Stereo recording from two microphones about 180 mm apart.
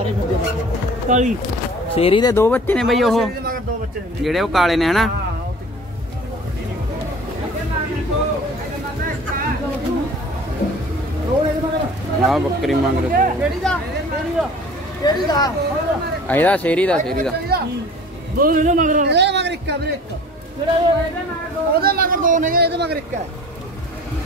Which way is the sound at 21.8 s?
55° right (ahead or behind).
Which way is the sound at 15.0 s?
20° left (ahead or behind).